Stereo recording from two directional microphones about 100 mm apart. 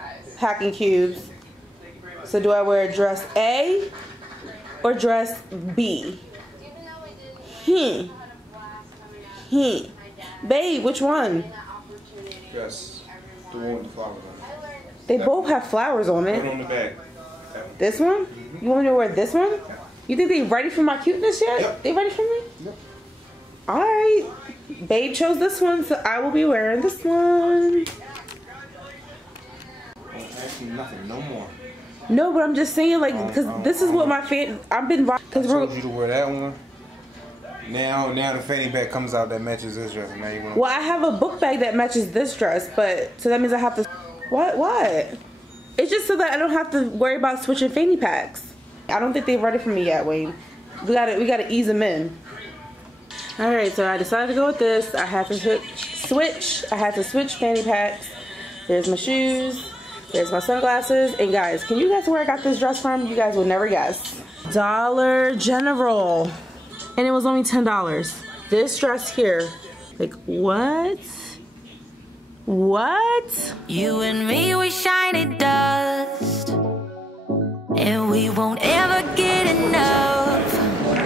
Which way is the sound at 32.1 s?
5° right (ahead or behind).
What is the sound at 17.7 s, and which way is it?
Speech, 5° left (ahead or behind).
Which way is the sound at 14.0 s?
90° right.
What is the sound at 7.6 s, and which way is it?
Speech, centre (ahead or behind).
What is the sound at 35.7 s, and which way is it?
Speech, 35° right (ahead or behind).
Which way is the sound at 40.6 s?
10° right (ahead or behind).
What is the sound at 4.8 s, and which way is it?
Speech, centre (ahead or behind).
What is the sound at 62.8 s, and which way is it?
Speech, 5° right (ahead or behind).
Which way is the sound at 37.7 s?
45° right (ahead or behind).